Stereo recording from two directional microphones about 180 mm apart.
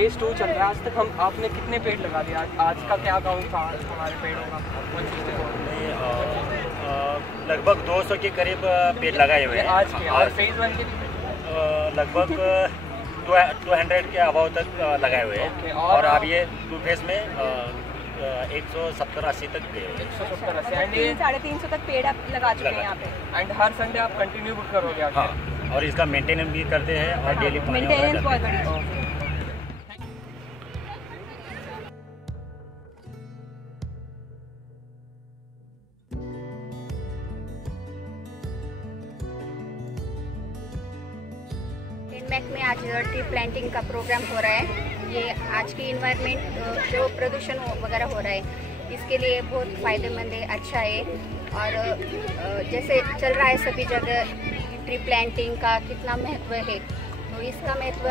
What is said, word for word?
Phase two चल रहा है। आज तक हम आपने कितने पेड़ लगा दिए? आज आज का क्या काउंट था हमारे पेड़ों का? लगभग दो सौ के करीब पेड़ लगाए हुए हैं आज के। और फेज वन के लगभग दो हंड्रेड के अभाव तक लगाए हुए हैं। और अब ये टू फेज में एक सौ सत्तर अस्सी तक गए हुए हैं। साढ़े तीन सौ तक पेड़ आप लगा चुके हैं यहाँ पे। एंड हर संडे आप कंटिन्यू करोगे? हाँ, और इसका मेंटेनेंस भी करते हैं और डेली मेंटेनेंस बहुत बड़ी। टेनमैक में आज ट्री प्लांटिंग का प्रोग्राम हो रहा है। ये आज की इन्वायरमेंट जो प्रदूषण वगैरह हो रहा है इसके लिए बहुत फ़ायदेमंद है, अच्छा है। और जैसे चल रहा है सभी जगह ट्री प्लांटिंग का कितना महत्व है, तो इसका महत्व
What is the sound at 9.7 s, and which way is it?
Speech, 15° right (ahead or behind).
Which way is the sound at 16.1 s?
5° right (ahead or behind).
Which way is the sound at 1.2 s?
10° right (ahead or behind).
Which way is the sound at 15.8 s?
20° right (ahead or behind).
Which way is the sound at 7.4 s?
Centre (ahead or behind).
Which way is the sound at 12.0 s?
Centre (ahead or behind).